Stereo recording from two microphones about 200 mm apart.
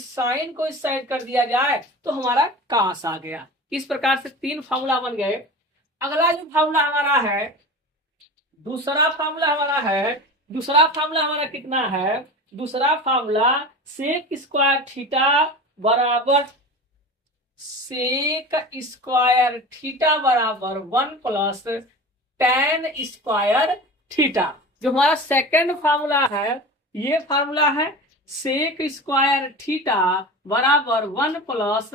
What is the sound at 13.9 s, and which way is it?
Speech, 40° right (ahead or behind).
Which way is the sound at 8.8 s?
20° right (ahead or behind).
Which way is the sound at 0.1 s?
15° right (ahead or behind).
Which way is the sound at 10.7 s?
25° right (ahead or behind).